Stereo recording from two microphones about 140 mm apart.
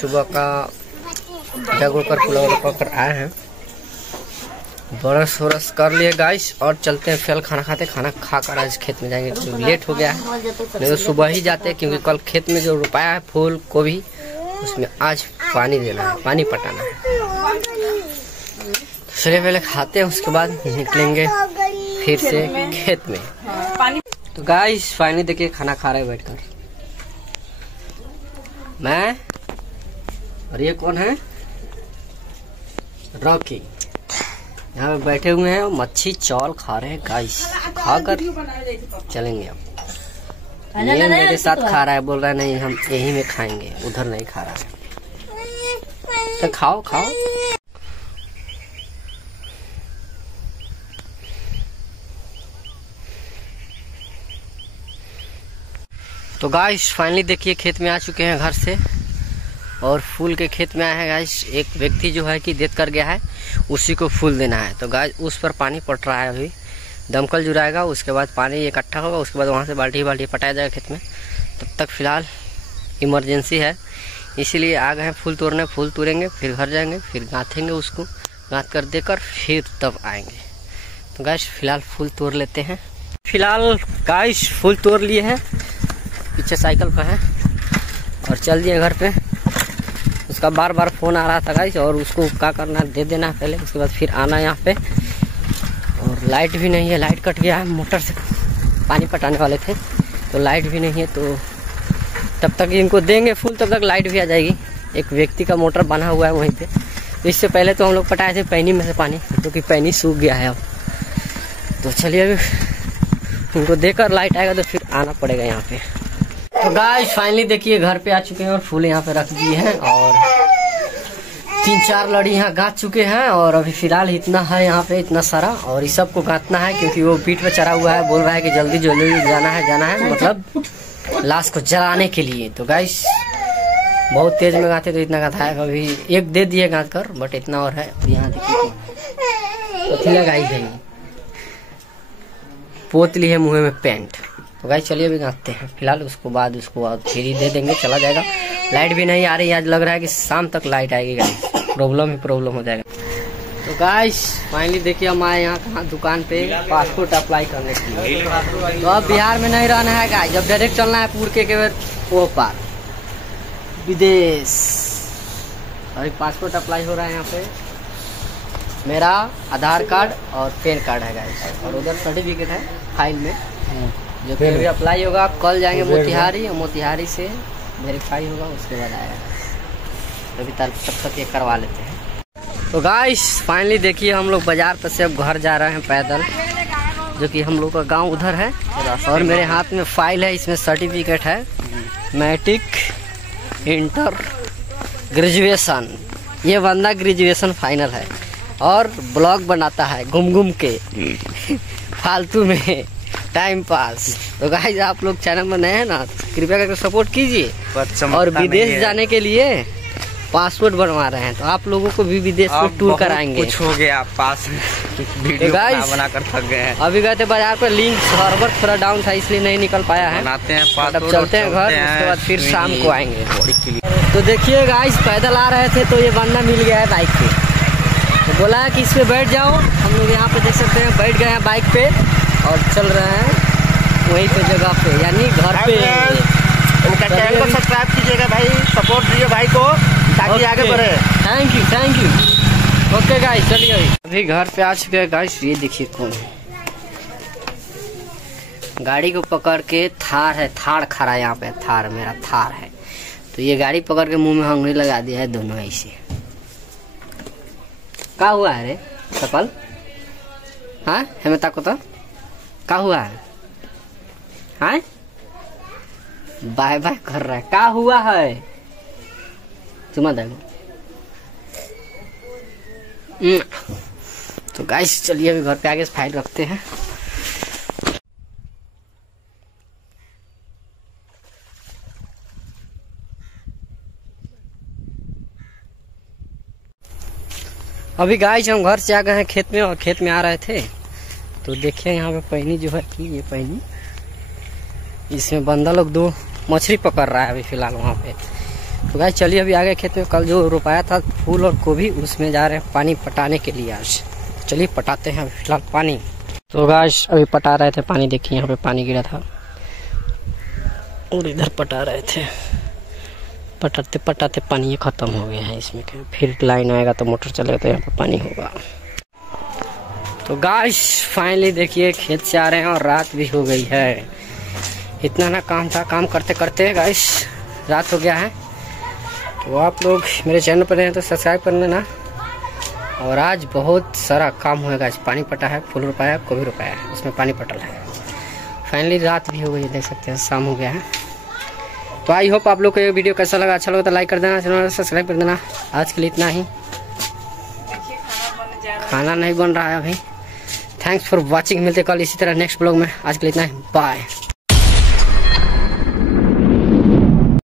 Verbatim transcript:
सुबह का जग होकर पुलाव पकड़ आए हैं, ब्रश व्रश कर लिए गाइस और चलते हैं फिलहाल खाना खाते। खाना खाकर आज खेत में जाएंगे क्योंकि लेट हो गया है, नहीं तो सुबह ही जाते हैं क्योंकि कल खेत में जो रुपाया है फूल को भी उसमें आज पानी देना है, पानी पटाना है। चलिए पहले खाते हैं उसके बाद निकलेंगे फिर से खेत में। तो गाइस फाइनली देखिए खाना खा रहे बैठकर मैं, और ये कौन है रॉकी, यहाँ पे बैठे हुए हैं मच्छी चावल खा रहे हैं गाइस। खाकर चलेंगे अब। ये मेरे साथ खा रहा है, बोल रहा है नहीं हम यही में खाएंगे, उधर नहीं खा रहा है। तो खाओ खाओ। तो गाइस फाइनली देखिए खेत में आ चुके हैं घर से और फूल के खेत में आए हैं गाइस। एक व्यक्ति जो है कि डेथ कर गया है, उसी को फूल देना है। तो गाइस उस पर पानी पट रहा है, अभी दमकल जुड़ाएगा, उसके बाद पानी इकट्ठा होगा, उसके बाद वहाँ से बाल्टी बाल्टी पटाया जाएगा खेत में। तब तक फिलहाल इमरजेंसी है इसीलिए आ गए हैं फूल तोड़ने। फूल तोड़ेंगे फिर घर जाएंगे, फिर गाँथेंगे, उसको गाँथ कर देकर फिर तब आएंगे। तो गाइस फिलहाल फूल तोड़ लेते हैं। फिलहाल गाइस फूल तोड़ लिए हैं, पीछे साइकिल पर है और चल दिए घर पे। उसका बार बार फोन आ रहा था गाइस और उसको क्या करना दे देना है पहले, उसके बाद फिर आना यहाँ पे। और लाइट भी नहीं है, लाइट कट गया है, मोटर से पानी पटाने वाले थे तो लाइट भी नहीं है। तो तब तक इनको देंगे फूल, तब तक लाइट भी आ जाएगी। एक व्यक्ति का मोटर बना हुआ है वहीं पे, तो इससे पहले तो हम लोग पटाए थे पैनी में से पानी, क्योंकि पैनी सूख गया है अब। तो चलिए अभी उनको देकर लाइट आएगा तो फिर आना पड़ेगा यहाँ पे। तो गाइस फाइनली देखिए घर पे आ चुके हैं और फूल यहाँ पे रख दिए हैं और तीन चार लड़ी यहाँ गाँथ चुके हैं। और अभी फिलहाल इतना है यहाँ पे, इतना सारा, और इस सब को गाँथना है क्योंकि वो पीठ पे चढ़ा हुआ है, बोल रहा है कि जल्दी जल्दी जाना है जाना है मतलब लाश को जलाने के लिए। तो गाइस बहुत तेज में गाँथे तो इतना गाँथा है, अभी एक दे दिए गाँथ कर, बट इतना और है। यहाँ देखिए गाइस है पोतली है मुँह में पेंट। तो गाइस चलिए अभी गाँथते हैं फिलहाल, उसको बाद उसको फिर ही दे देंगे, चला जाएगा। लाइट भी नहीं आ रही आज, लग रहा है कि शाम तक लाइट आएगी गाइस, प्रॉब्लम ही प्रॉब्लम हो जाएगा। तो गाइस फाइनली देखिए हम आए यहाँ कहाँ दुकान पे पासपोर्ट अप्लाई करने के लिए। तो अब बिहार में नहीं रहना है गाइस, जब डायरेक्ट चलना है पूर के वो पार विदेश। अभी पासपोर्ट अप्लाई हो रहा है यहाँ पे, मेरा आधार कार्ड और पैन कार्ड है गाइस, और उधर सर्टिफिकेट है फाइल में जो फिर भी अप्लाई होगा। कल जाएंगे मोतिहारी, और मोतिहारी से वेरीफाई होगा, उसके बाद आएगा। अभी तब तक ये करवा लेते हैं। तो गाइस फाइनली देखिए हम लोग बाजार पर से अब घर जा रहे हैं पैदल, जो कि हम लोग का गांव उधर है। और मेरे हाथ में फाइल है, इसमें सर्टिफिकेट है मैट्रिक, इंटर ग्रेजुएशन, ये बंदा ग्रेजुएशन फाइनल है और ब्लॉग बनाता है घूम घूम के फालतू में टाइम पास। तो गाइस आप लोग चैनल में नए हैं ना, कृपया करके सपोर्ट कीजिए। और विदेश जाने के लिए पासपोर्ट बनवा रहे हैं, तो आप लोगों को भी विदेश में टूर कराएंगे। कुछ हो गया पास वीडियो बना कर थक गए हैं। अभी गए थे बाजार पर, लिंक सर्वर थोड़ा डाउन था इसलिए नहीं निकल पाया है। बनाते हैं पासपोर्ट, चलते हैं घर, उसके बाद फिर शाम को आएंगे। तो देखिए गाइस पैदल आ रहे थे तो ये बंदा मिल गया है बाइक पे, तो बोला है कि इस पे बैठ जाओ। हम लोग यहाँ पे देख सकते हैं बैठ गए हैं बाइक पे और चल रहे हैं वहीं पे जगह पे, यानी घर पे। इनका चैनल को सब्सक्राइब कीजिएगा भाई, सपोर्ट दीजिए भाई को ताकि आगे बढ़े। Thank you thank you. Okay guys चलिए अभी घर पे आ चुके हैं गाइस। ये देखिए कौन है, गाड़ी को पकड़ के थार है, थार खड़ा यहाँ पे, थार मेरा थार है। तो ये गाड़ी पकड़ के मुंह में हंगरी लगा दिया है दोनों ऐसे। क्या हुआ है रे सफल? हाँ हमें ताको तो क्या हुआ है? हाँ बाय बाय कर रहा है, क्या हुआ है? चुमा देगा। तो गाइस चलिए अभी घर पे आगे फाइल रखते हैं। अभी गाइस हम घर से आ गए हैं खेत में, और खेत में आ रहे थे तो देखिए यहाँ पे पैनी जो है कि ये पैनी, इसमें बंदा लोग दो मछली पकड़ रहा है अभी फिलहाल वहाँ पे। तो गाइस चलिए अभी आगे खेत में कल जो रोपाया था फूल और गोभी, उसमें जा रहे हैं पानी पटाने के लिए आज। चलिए पटाते हैं अभी फिलहाल पानी। तो गाइस अभी पटा रहे थे पानी, देखिए यहाँ पे पानी गिरा था और इधर पटा रहे थे। पटाते पटाते पानी खत्म हो गया है इसमें, फिर लाइन आएगा तो मोटर चलेगा तो यहाँ पे पानी होगा। तो गाइस फाइनली देखिए खेत से आ रहे हैं और रात भी हो गई है। इतना ना काम था, काम करते करते गाइस रात हो गया है। तो आप लोग मेरे चैनल पर हैं तो सब्सक्राइब कर लेना। और आज बहुत सारा काम होगा, आज पानी पटा है, फूल रोपाया, गोभी रोपाया है, उसमें पानी पटल है। फाइनली रात भी हो गई, देख सकते हैं शाम हो गया है। तो आई होप आप लोग को ये वीडियो कैसा लगा, अच्छा लगा तो लाइक कर देना, चैनल सब्सक्राइब कर देना। आज के लिए इतना ही, खाना नहीं बन रहा है अभी। थैंक्स फॉर वॉचिंग, मिलते कल इसी तरह नेक्स्ट ब्लॉग में। आज के लिए इतना ही, बाय।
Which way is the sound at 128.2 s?
20° left (ahead or behind).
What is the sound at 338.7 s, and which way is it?
Speech, 10° left (ahead or behind).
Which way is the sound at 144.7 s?
Centre (ahead or behind).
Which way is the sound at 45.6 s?
30° left (ahead or behind).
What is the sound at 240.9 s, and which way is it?
Speech, 5° right (ahead or behind).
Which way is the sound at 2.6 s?
5° left (ahead or behind).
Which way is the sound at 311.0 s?
5° left (ahead or behind).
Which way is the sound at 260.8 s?
15° right (ahead or behind).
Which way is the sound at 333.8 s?
5° left (ahead or behind).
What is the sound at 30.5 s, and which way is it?
Speech, 90° right.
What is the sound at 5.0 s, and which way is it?
Speech, 10° right (ahead or behind).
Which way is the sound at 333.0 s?
Centre (ahead or behind).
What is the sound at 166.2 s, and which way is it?
Speech, 5° right (ahead or behind).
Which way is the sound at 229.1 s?
10° right (ahead or behind).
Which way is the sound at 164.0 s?
10° right (ahead or behind).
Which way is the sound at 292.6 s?
15° right (ahead or behind).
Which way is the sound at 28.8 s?
Centre (ahead or behind).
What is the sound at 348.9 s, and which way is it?
A man's voice, centre (ahead or behind).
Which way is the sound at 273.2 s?
Centre (ahead or behind).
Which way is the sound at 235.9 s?
15° left (ahead or behind).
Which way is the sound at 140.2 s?
90° right.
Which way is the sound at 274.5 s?
10° right (ahead or behind).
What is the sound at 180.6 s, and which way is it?
Speech, 5° left (ahead or behind).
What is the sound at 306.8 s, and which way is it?
Speech, 20° left (ahead or behind).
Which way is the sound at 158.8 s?
5° right (ahead or behind).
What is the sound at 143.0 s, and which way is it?
Speech, 15° left (ahead or behind).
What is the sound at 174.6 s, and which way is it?
Speech, centre (ahead or behind).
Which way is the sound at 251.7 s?
20° right (ahead or behind).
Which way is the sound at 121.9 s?
15° right (ahead or behind).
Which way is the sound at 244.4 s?
5° right (ahead or behind).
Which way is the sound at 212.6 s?
15° right (ahead or behind).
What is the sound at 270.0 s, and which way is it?
Speech, 5° right (ahead or behind).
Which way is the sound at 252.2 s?
10° right (ahead or behind).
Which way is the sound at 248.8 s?
15° right (ahead or behind).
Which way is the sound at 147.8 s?
5° right (ahead or behind).